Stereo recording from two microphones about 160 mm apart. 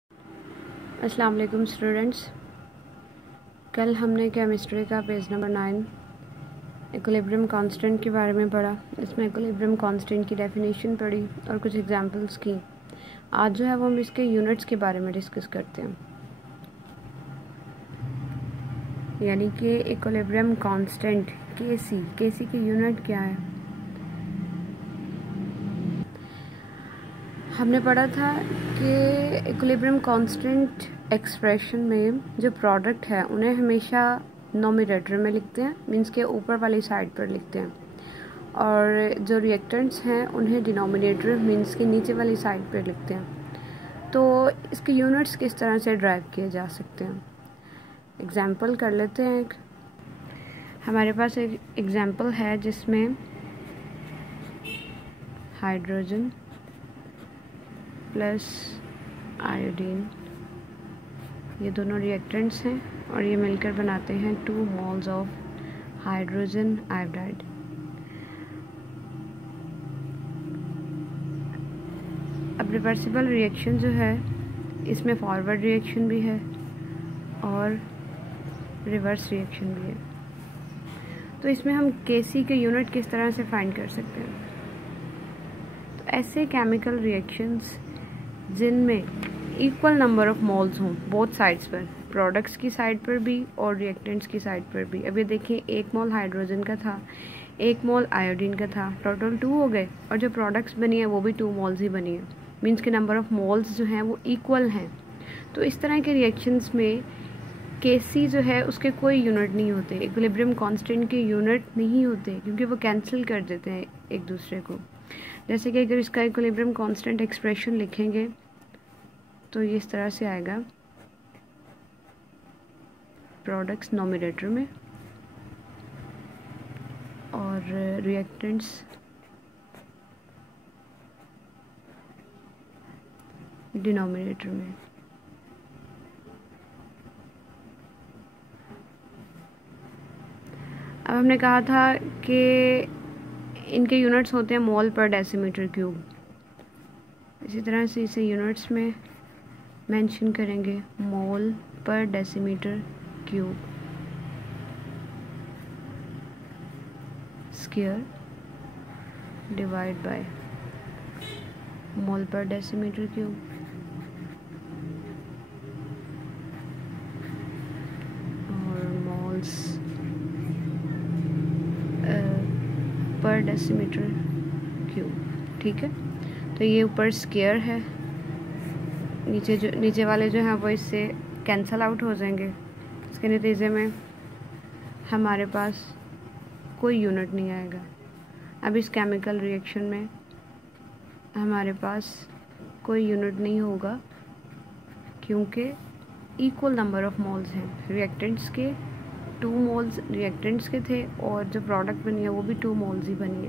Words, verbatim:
अस्सलाम वालेकुम स्टूडेंट्स, कल हमने केमिस्ट्री का page number nine equilibrium constant के बारे में पढ़ा। इसमें इक्विलिब्रियम कांस्टेंट की डेफिनेशन पढ़ी और कुछ एग्जांपल्स की। आज जो है वो हम इसके यूनिट्स के बारे में डिस्कस करते हैं, यानी कि इक्विलिब्रियम कांस्टेंट के सी के सी की यूनिट क्या है। हमने पढ़ा था कि इक्विलिब्रियम कांस्टेंट एक्सप्रेशन में जो प्रोडक्ट है उन्हें हमेशा नोमिनेटर में लिखते हैं, मींस के ऊपर वाली साइड पर लिखते हैं, और जो रिएक्टेंट्स हैं उन्हें डिनोमिनेटर मींस के नीचे वाली साइड पर लिखते हैं। तो इसके यूनिट्स किस तरह से ड्राइव किए जा सकते हैं, एग्जाम्पल कर लेते हैं। एक हमारे पास एक एग्जाम्पल है जिसमें हाइड्रोजन प्लस आयोडीन, ये दोनों रिएक्टेंट्स हैं और ये मिलकर बनाते हैं two moles of hydrogen iodide. अब रिवर्सिबल रिएक्शन जो है इसमें फॉरवर्ड रिएक्शन भी है और रिवर्स रिएक्शन भी है। तो इसमें हम केसी के यूनिट किस तरह से फाइंड कर सकते हैं। तो ऐसे केमिकल रिएक्शंस जिनमें इक्वल नंबर ऑफ मोल्स हों बोथ साइड्स पर, प्रोडक्ट्स की साइड पर भी और रिएक्टेंट्स की साइड पर भी। अब ये देखिए, एक मोल हाइड्रोजन का था, एक मोल आयोडीन का था, टोटल टू हो गए, और जो प्रोडक्ट्स बनी है वो भी टू मोल्स ही बनी है, मीन्स के नंबर ऑफ मोल्स जो हैं वो इक्वल हैं। तो इस तरह के रिएक्शंस में केसी जो है उसके कोई यूनिट नहीं होते, इक्विलिब्रियम कांस्टेंट के यूनिट नहीं होते, क्योंकि वो कैंसिल कर देते हैं एक दूसरे को। जैसे कि अगर इसका इक्विलिब्रियम कांस्टेंट एक्सप्रेशन लिखेंगे तो ये इस तरह से आएगा, प्रोडक्ट्स नोमिनेटर में और रिएक्टेंट्स डिनोमिनेटर में। अब हमने कहा था कि इनके यूनिट्स होते हैं मोल पर डेसीमीटर क्यूब। इसी तरह से इसे यूनिट्स में मेंशन करेंगे, मोल पर decimetre cube square divide by mole पर डेसीमीटर क्यूब। और मोल्स पर डेसीमीटर क्यूब, ठीक है। तो ये ऊपर स्क्वायर है, नीचे जो नीचे वाले जो हैं वो इससे कैंसल आउट हो जाएंगे। इसके नतीजे में हमारे पास कोई यूनिट नहीं आएगा। अब इस केमिकल रिएक्शन में हमारे पास कोई यूनिट नहीं होगा, क्योंकि इक्वल नंबर ऑफ मोल्स हैं। रिएक्टेंट्स के टू मोल्स रिएक्टेंट्स के थे और जो प्रोडक्ट बनी है वो भी टू मोल्स ही बनी है।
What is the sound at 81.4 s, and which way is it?
Speech, 10° right (ahead or behind).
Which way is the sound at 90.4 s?
10° right (ahead or behind).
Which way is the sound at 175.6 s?
5° right (ahead or behind).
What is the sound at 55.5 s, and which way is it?
Speech, 5° right (ahead or behind).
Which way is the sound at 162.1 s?
5° right (ahead or behind).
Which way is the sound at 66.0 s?
5° right (ahead or behind).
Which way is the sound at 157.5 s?
5° right (ahead or behind).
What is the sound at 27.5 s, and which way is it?
A woman's voice, 25° right (ahead or behind).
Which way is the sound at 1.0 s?
30° right (ahead or behind).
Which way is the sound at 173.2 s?
5° right (ahead or behind).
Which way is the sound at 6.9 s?
30° right (ahead or behind).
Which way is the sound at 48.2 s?
30° right (ahead or behind).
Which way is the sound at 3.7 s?
30° right (ahead or behind).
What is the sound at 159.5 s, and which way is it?
Speech, 5° right (ahead or behind).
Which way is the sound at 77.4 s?
10° right (ahead or behind).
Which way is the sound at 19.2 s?
20° right (ahead or behind).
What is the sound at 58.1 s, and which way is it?
Speech, 10° right (ahead or behind).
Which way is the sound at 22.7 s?
15° right (ahead or behind).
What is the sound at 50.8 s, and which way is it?
Speech, 5° right (ahead or behind).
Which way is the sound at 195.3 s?
10° right (ahead or behind).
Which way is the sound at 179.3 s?
Centre (ahead or behind).